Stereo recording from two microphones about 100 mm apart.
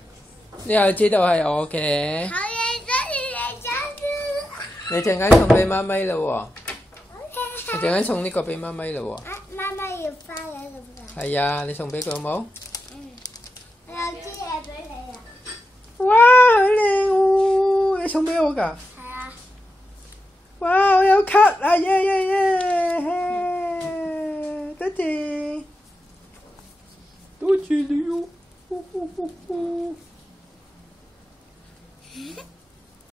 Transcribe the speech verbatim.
你又知道係我嘅。好嘢，多謝你，你陣間送俾媽咪啦喎。你陣間送呢個俾媽咪啦喎。媽媽要花嘅咁㗎。係啊，你送俾佢好冇？嗯。我有啲嘢俾你啊。哇，好靚喎！你送俾我㗎？係啊。哇，我有卡啊！耶耶耶！多謝，多謝你哦！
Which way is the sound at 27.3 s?
15° right (ahead or behind).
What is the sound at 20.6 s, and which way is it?
Child singing, 20° left (ahead or behind).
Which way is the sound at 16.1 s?
20° left (ahead or behind).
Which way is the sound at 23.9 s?
15° left (ahead or behind).